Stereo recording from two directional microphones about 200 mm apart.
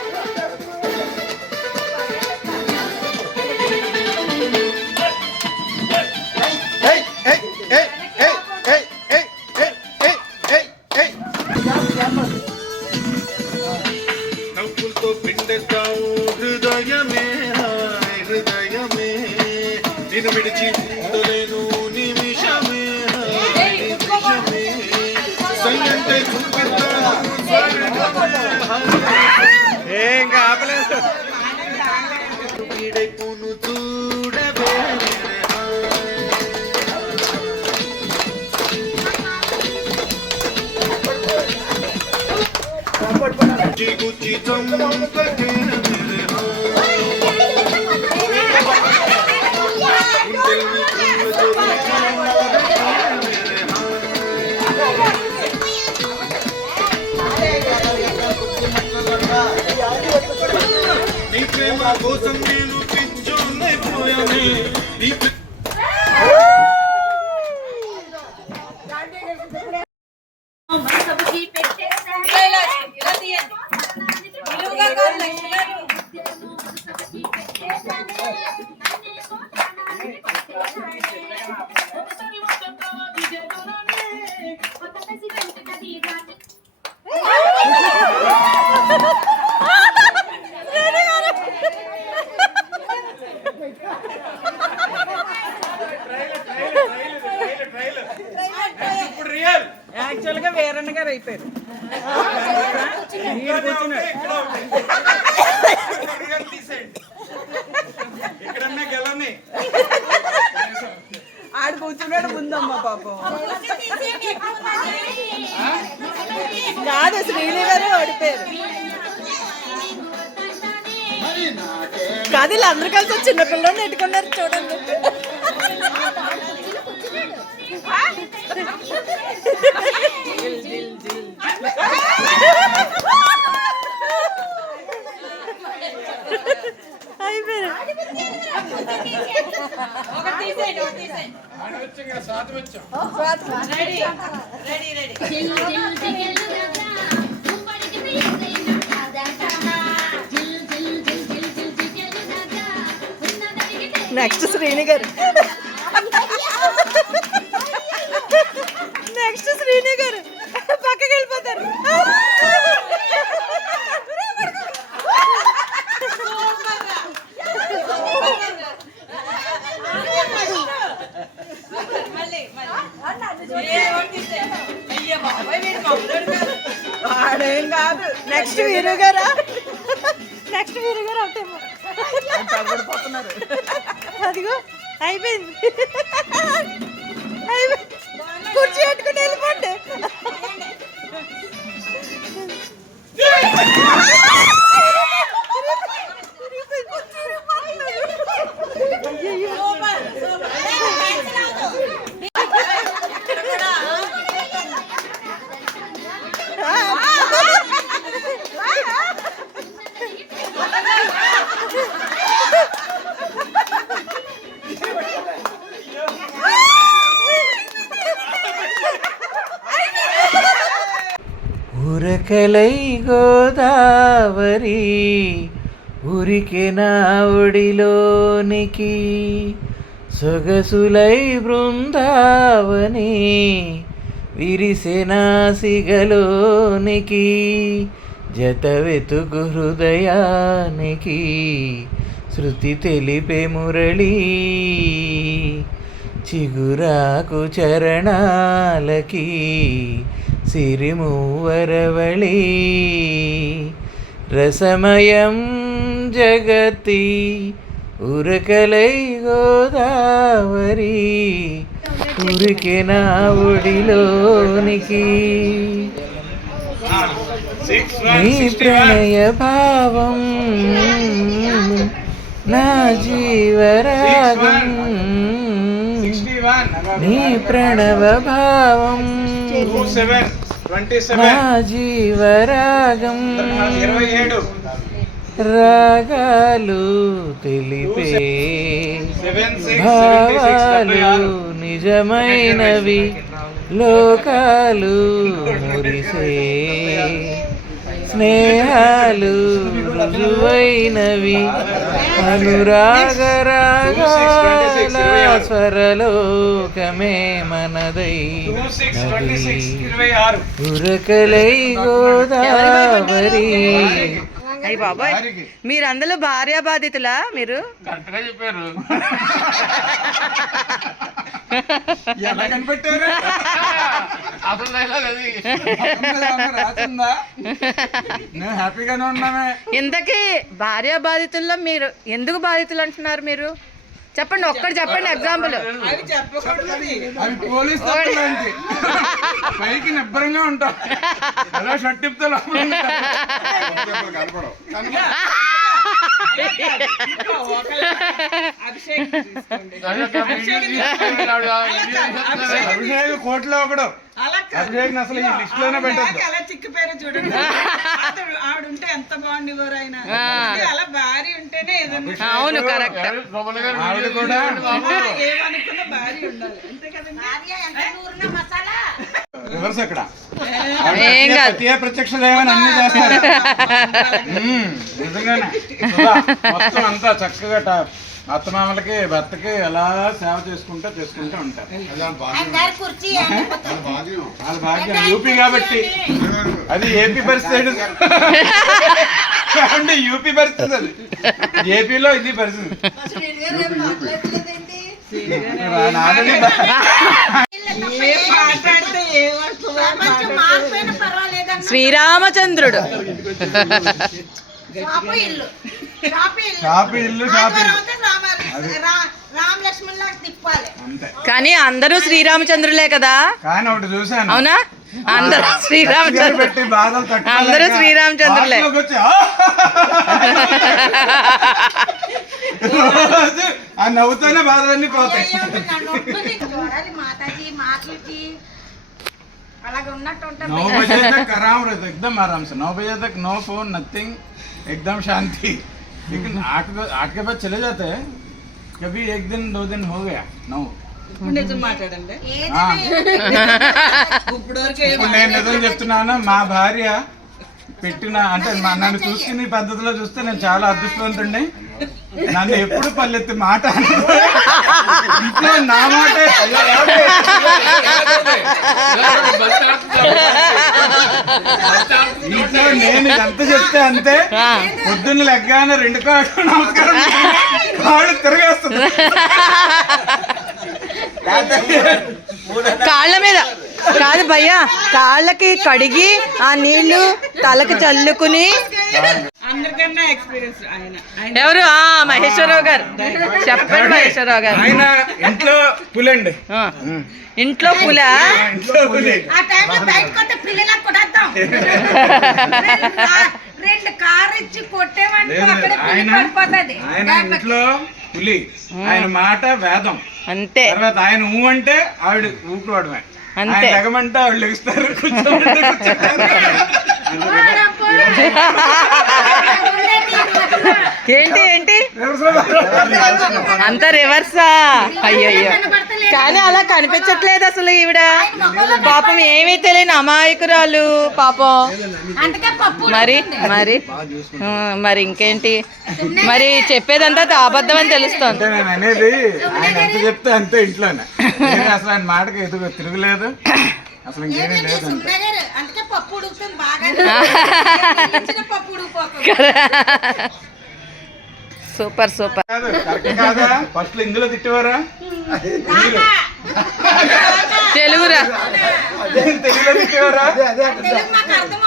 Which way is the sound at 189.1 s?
Centre (ahead or behind).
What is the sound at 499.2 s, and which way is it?
A man's voice, 50° right (ahead or behind).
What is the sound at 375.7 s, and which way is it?
Speech, 10° right (ahead or behind).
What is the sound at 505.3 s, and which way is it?
A woman's voice, 10° left (ahead or behind).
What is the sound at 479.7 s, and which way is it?
A man's voice, 55° left (ahead or behind).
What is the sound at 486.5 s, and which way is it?
A woman's voice, 5° right (ahead or behind).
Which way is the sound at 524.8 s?
10° left (ahead or behind).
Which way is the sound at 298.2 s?
5° right (ahead or behind).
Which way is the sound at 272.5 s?
5° right (ahead or behind).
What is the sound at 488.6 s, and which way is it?
A man's voice, 50° right (ahead or behind).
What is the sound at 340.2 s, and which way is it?
Speech, 15° right (ahead or behind).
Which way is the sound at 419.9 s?
10° right (ahead or behind).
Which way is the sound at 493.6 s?
70° left (ahead or behind).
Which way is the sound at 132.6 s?
5° right (ahead or behind).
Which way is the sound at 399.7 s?
60° left (ahead or behind).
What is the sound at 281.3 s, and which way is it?
Speech, 5° right (ahead or behind).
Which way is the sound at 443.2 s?
Centre (ahead or behind).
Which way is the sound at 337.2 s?
35° right (ahead or behind).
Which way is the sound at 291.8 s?
5° right (ahead or behind).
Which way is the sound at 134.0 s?
10° right (ahead or behind).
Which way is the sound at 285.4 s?
5° right (ahead or behind).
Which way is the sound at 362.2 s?
5° right (ahead or behind).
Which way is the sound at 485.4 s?
50° right (ahead or behind).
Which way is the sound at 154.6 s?
5° left (ahead or behind).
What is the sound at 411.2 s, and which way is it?
Speech, 10° left (ahead or behind).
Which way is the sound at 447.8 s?
10° right (ahead or behind).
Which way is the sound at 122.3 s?
Centre (ahead or behind).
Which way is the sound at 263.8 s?
5° right (ahead or behind).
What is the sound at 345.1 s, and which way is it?
Speech, 5° left (ahead or behind).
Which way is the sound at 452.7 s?
15° right (ahead or behind).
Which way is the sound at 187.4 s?
Centre (ahead or behind).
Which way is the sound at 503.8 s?
10° right (ahead or behind).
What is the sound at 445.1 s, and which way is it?
Speech, 25° right (ahead or behind).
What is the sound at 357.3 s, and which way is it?
Speech, 5° right (ahead or behind).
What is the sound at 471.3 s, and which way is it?
Speech, 10° left (ahead or behind).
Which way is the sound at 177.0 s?
5° left (ahead or behind).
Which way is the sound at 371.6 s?
25° right (ahead or behind).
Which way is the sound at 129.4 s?
5° right (ahead or behind).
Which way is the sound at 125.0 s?
Centre (ahead or behind).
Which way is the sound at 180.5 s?
Centre (ahead or behind).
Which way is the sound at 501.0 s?
45° right (ahead or behind).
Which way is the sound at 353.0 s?
25° right (ahead or behind).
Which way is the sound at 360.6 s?
60° left (ahead or behind).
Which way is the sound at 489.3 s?
65° left (ahead or behind).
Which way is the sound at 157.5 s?
10° left (ahead or behind).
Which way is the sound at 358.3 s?
70° left (ahead or behind).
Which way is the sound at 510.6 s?
15° left (ahead or behind).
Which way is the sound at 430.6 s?
10° left (ahead or behind).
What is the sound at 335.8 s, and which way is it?
Chatter, 50° left (ahead or behind).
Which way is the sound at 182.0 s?
Centre (ahead or behind).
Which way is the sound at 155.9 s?
10° left (ahead or behind).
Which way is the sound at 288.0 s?
5° right (ahead or behind).